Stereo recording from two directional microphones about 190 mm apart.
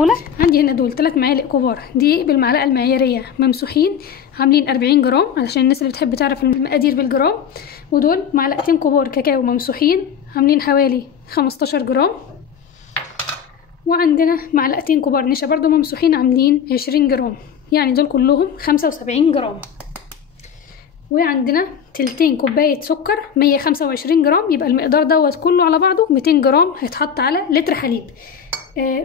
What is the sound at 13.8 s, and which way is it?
A woman's voice, 50° left (ahead or behind).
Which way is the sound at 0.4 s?
50° left (ahead or behind).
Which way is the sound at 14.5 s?
50° left (ahead or behind).